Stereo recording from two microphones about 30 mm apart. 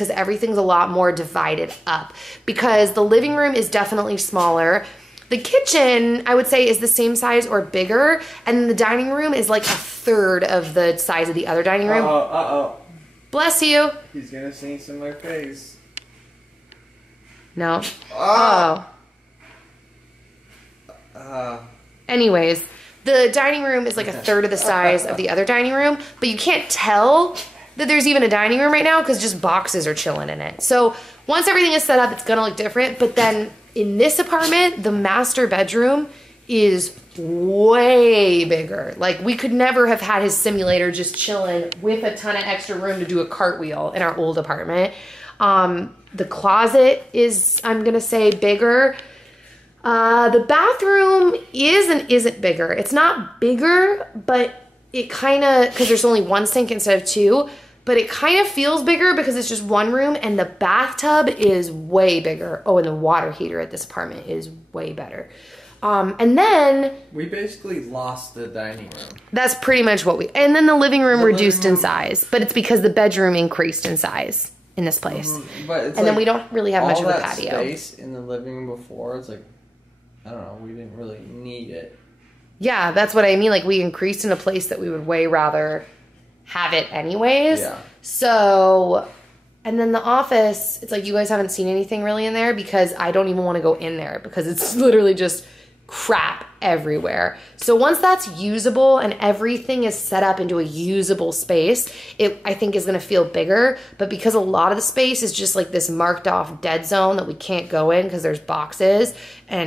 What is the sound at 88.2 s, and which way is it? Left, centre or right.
A woman's voice, centre.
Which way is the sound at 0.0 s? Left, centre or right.
Centre.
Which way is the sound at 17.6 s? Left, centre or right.
Centre.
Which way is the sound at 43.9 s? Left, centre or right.
Centre.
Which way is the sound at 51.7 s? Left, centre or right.
Centre.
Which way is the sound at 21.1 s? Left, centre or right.
Centre.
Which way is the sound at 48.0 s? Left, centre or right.
Centre.